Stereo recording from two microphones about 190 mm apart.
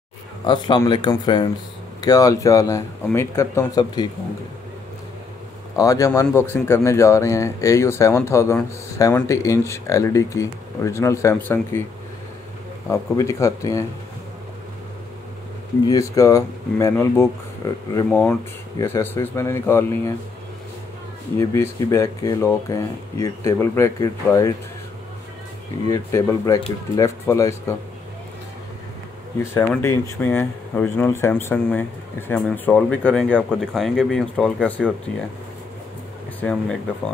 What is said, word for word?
अस्सलाम वालेकुम फ्रेंड्स, क्या हाल चाल हैं। उम्मीद करता हूँ सब ठीक होंगे। आज हम अनबॉक्सिंग करने जा रहे हैं ए you seven thousand seventy inch LED की, ओरिजिनल सैमसंग की। आपको भी दिखाते हैं। ये इसका मैनुअल बुक, रिमोट, ये एसेसरीज मैंने निकाल ली हैं। ये भी इसकी बैक के लॉक हैं। ये टेबल ब्रैकेट राइट, ये टेबल ब्रैकेट लेफ़्ट वाला इसका। ये सेवेंटी इंच में है, ओरिजिनल सैमसंग में। इसे हम इंस्टॉल भी करेंगे, आपको दिखाएंगे भी इंस्टॉल कैसे होती है। इसे हम एक दफ़ा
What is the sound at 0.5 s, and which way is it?
Speech, 25° left (ahead or behind).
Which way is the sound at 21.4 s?
15° left (ahead or behind).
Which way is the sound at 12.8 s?
15° left (ahead or behind).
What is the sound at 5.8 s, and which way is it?
Speech, 15° left (ahead or behind).